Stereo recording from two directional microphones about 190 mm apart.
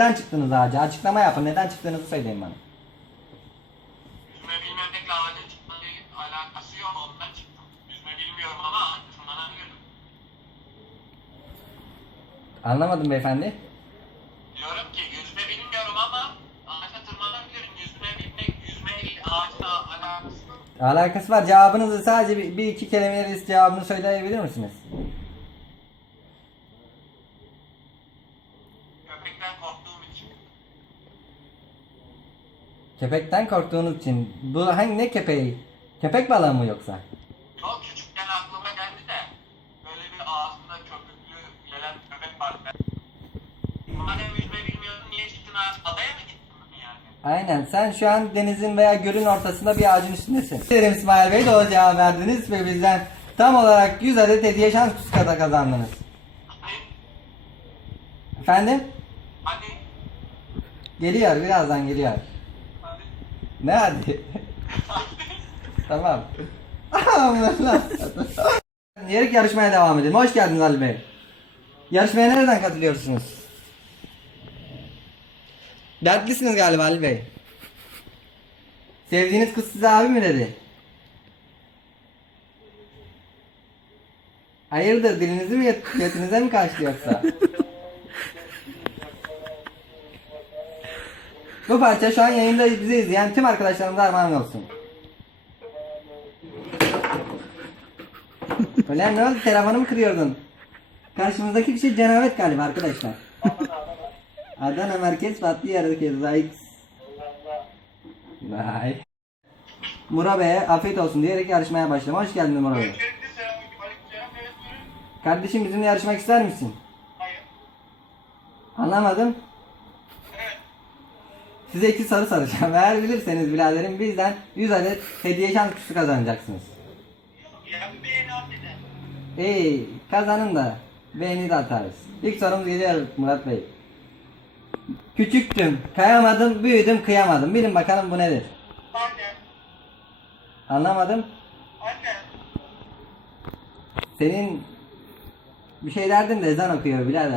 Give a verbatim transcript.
Neden çıktınız ağaca? Açıklama yapın. Neden çıktığınızı söyleyin bana. Yüzme bilmemekle ağaca çıkmanın alakası yok. Ondan çıktım. Yüzme bilmiyorum ama tırmana girdim. Anlamadım beyefendi. Diyorum ki yüzme bilmiyorum ama ağaca tırmanabilirim. Yüzme bilmek, yüzmeyle ağaçla alakası yok. Alakası var. Cevabınızı sadece bir, bir iki kelimeleri cevabını söyleyebilir misiniz? Köpekten korktuğum için. Köpekten korktuğunuz için. Bu hangi ne köpeği? Köpek balığı mı yoksa? Yok, küçükken aklıma geldi de böyle bir ağzında köpüklü gelen köpek vardı. Madem yüzme bilmiyordun niye gittin adaya mı gittin yani? Aynen, sen şu an denizin veya gölün ortasında bir ağacın üstündesin. Teşekkür İsmail Bey, doğru cevap verdiniz ve bizden tam olarak yüz adet hediye şans puskada kazandınız. Hani? Efendim? Hani? Geliyor, birazdan geliyor. Hadi. Ne hadi? Tamam. Diyerek yarışmaya devam edelim. Hoş geldiniz Ali Bey. Yarışmaya nereden katılıyorsunuz? Dertlisiniz galiba Ali Bey. Sevdiğiniz kız size abi mi dedi? Hayırdır, dilinizi mi götünüze mi kaçtı yoksa? Bu parça şu an yayında bizi izleyen tüm arkadaşlarımıza armağan olsun. Ulan ne oldu, telefonumu kırıyordun. Karşımızdaki kişi cenabet galiba arkadaşlar. Adana merkez Fatlı Yarıkez Zayx. Vay. Mura Bey'e afiyet olsun diyerek yarışmaya başladım. Hoş geldin Mura Bey. Kardeşim, bizimle yarışmak ister misin? Hayır. Anlamadım. Evet. Size iki soru soracağım. Eğer bilirseniz biraderim bizden yüz adet hediye şans kutusu kazanacaksınız. Ya bir beğeni at bir de. İyi, kazanın da beğeni de atarız. İlk sorumuz geliyor Murat Bey. Küçüktüm, kayamadım, büyüdüm, kıyamadım. Bilin bakalım bu nedir? Anne. Anlamadım. Anne. Senin bir şey derdin de ezan okuyor birader.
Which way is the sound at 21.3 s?
20° left (ahead or behind).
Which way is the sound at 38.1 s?
15° right (ahead or behind).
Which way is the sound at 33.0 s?
20° left (ahead or behind).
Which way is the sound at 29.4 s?
15° right (ahead or behind).